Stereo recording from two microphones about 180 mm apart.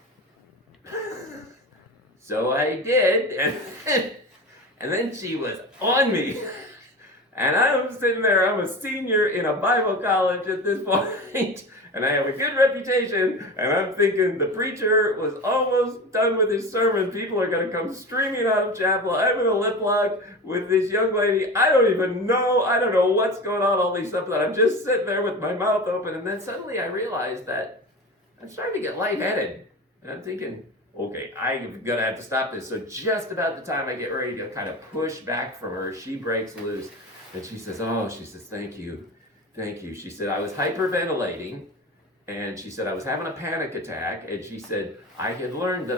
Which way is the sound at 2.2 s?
15° right (ahead or behind).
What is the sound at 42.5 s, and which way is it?
Speech, 15° right (ahead or behind).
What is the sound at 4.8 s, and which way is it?
Speech, 15° right (ahead or behind).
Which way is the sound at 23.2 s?
15° right (ahead or behind).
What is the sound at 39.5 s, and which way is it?
Speech, 15° right (ahead or behind).